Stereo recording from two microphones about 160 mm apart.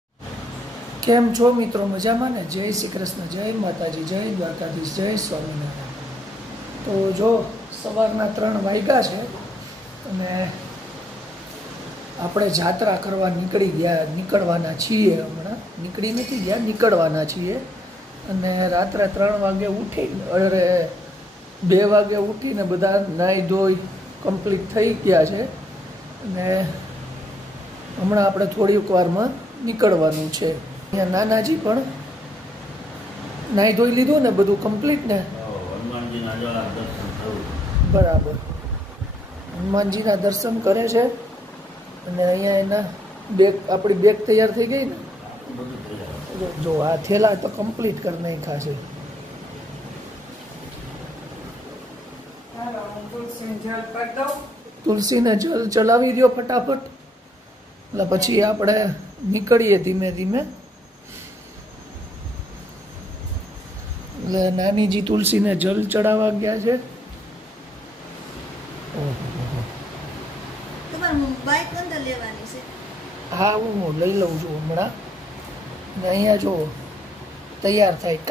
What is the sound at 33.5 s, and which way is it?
Speech, 25° right (ahead or behind).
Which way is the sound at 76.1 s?
20° right (ahead or behind).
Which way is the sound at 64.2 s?
25° right (ahead or behind).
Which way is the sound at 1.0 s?
25° right (ahead or behind).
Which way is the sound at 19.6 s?
20° right (ahead or behind).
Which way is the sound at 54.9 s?
25° right (ahead or behind).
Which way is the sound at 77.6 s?
20° right (ahead or behind).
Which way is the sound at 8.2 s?
25° right (ahead or behind).